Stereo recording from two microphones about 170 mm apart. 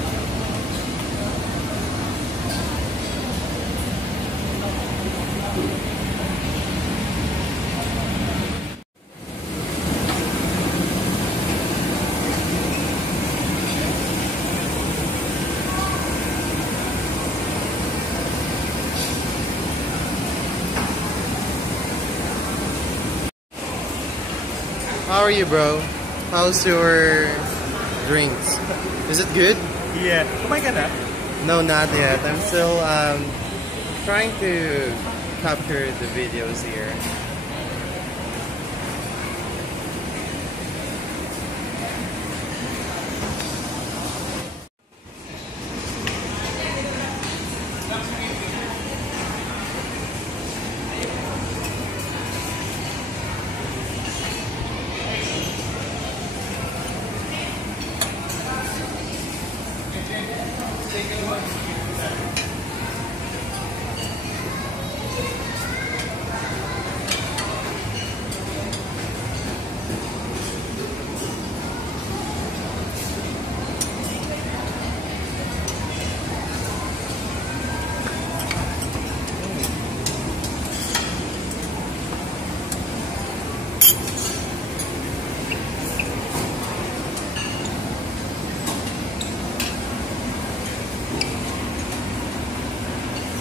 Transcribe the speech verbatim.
How are you, bro? How's your drinks? Is it good? Yeah. Kumain ka na? No, not yet. I'm still um, trying to capture the videos here.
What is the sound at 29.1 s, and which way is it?
Speech, 25° right (ahead or behind).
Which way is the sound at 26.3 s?
15° right (ahead or behind).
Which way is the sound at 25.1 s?
Centre (ahead or behind).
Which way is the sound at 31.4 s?
20° right (ahead or behind).